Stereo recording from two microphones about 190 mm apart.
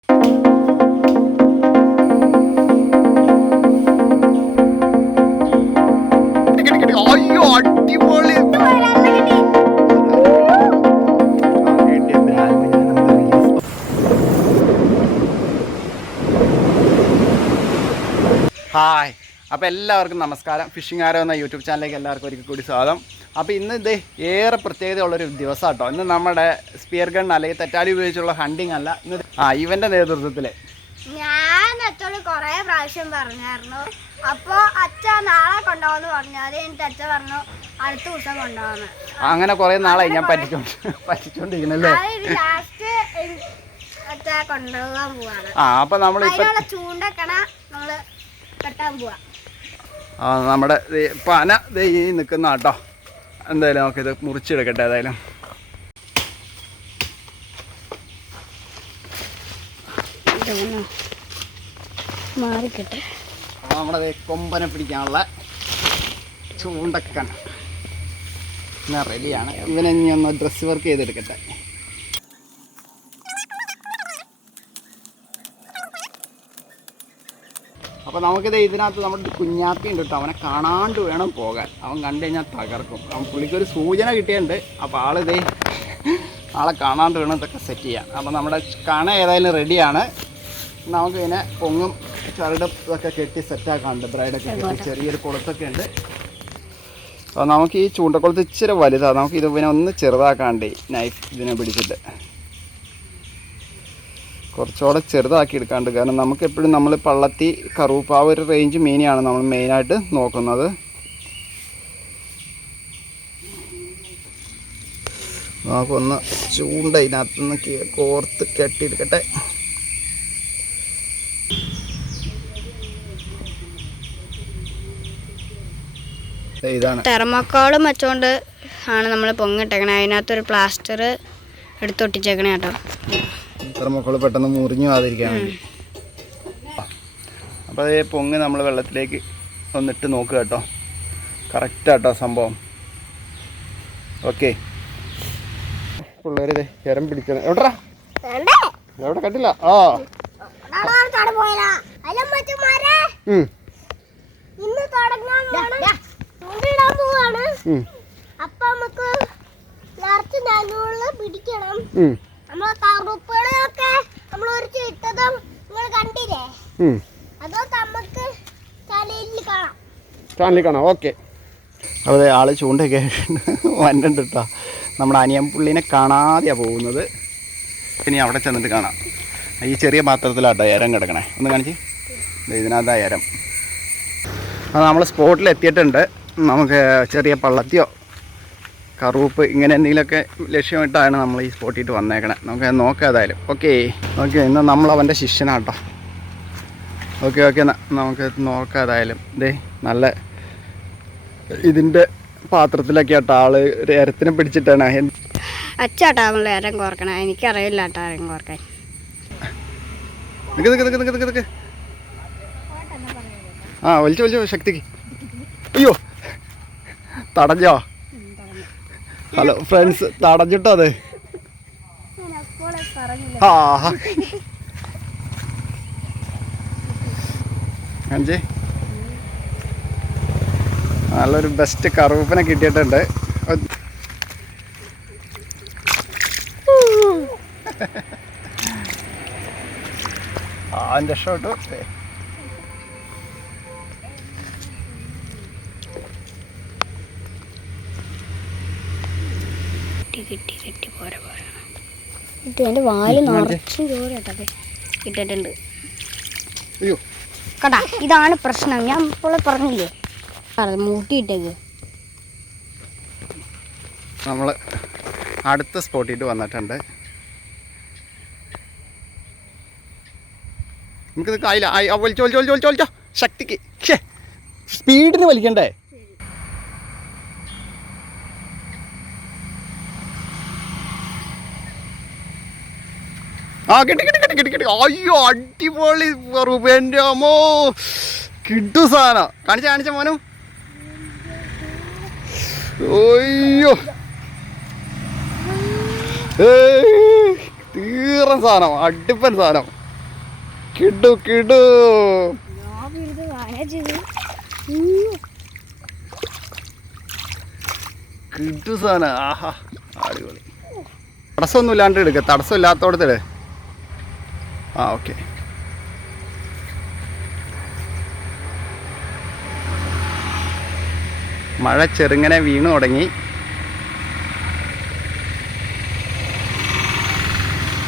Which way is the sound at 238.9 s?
40° right (ahead or behind).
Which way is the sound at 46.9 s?
5° right (ahead or behind).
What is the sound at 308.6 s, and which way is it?
Speech, 5° right (ahead or behind).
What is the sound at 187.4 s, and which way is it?
Speech, 15° right (ahead or behind).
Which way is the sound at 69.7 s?
40° right (ahead or behind).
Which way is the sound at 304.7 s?
20° right (ahead or behind).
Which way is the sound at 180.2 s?
30° right (ahead or behind).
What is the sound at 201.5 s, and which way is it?
Speech, 5° right (ahead or behind).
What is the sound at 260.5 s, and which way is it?
A woman's voice, 20° right (ahead or behind).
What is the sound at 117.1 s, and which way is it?
A man's voice, 15° right (ahead or behind).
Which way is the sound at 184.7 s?
Centre (ahead or behind).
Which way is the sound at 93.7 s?
30° right (ahead or behind).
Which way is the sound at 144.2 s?
10° left (ahead or behind).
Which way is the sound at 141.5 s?
10° left (ahead or behind).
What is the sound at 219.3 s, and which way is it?
Speech, 40° right (ahead or behind).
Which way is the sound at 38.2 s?
10° right (ahead or behind).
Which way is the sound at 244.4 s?
45° left (ahead or behind).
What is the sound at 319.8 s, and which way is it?
Vehicle, 25° right (ahead or behind).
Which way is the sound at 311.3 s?
Centre (ahead or behind).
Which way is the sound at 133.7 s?
20° right (ahead or behind).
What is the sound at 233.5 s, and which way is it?
Walk, 5° right (ahead or behind).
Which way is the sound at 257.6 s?
Centre (ahead or behind).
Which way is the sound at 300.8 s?
Centre (ahead or behind).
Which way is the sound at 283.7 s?
5° right (ahead or behind).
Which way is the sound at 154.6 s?
15° right (ahead or behind).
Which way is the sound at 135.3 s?
Centre (ahead or behind).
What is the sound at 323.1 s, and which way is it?
Vehicle, 70° right (ahead or behind).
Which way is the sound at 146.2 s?
10° right (ahead or behind).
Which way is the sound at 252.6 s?
20° left (ahead or behind).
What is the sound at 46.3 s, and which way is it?
Speech, 20° right (ahead or behind).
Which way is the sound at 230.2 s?
40° left (ahead or behind).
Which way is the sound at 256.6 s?
45° right (ahead or behind).